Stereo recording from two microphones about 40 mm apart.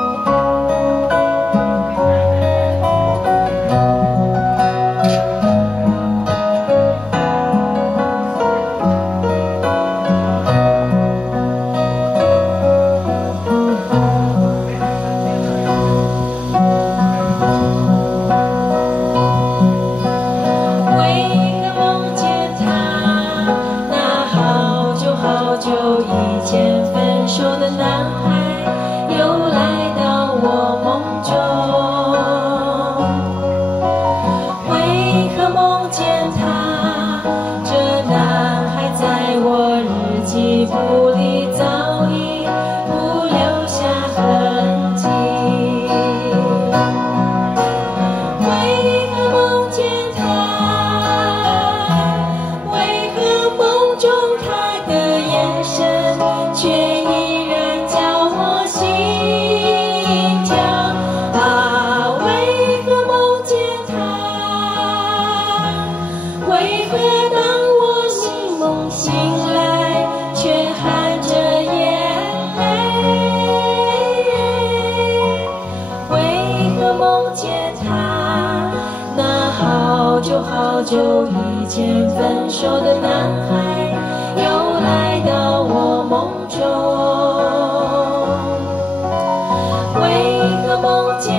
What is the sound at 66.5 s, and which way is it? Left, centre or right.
Music, right.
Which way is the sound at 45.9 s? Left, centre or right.
Right.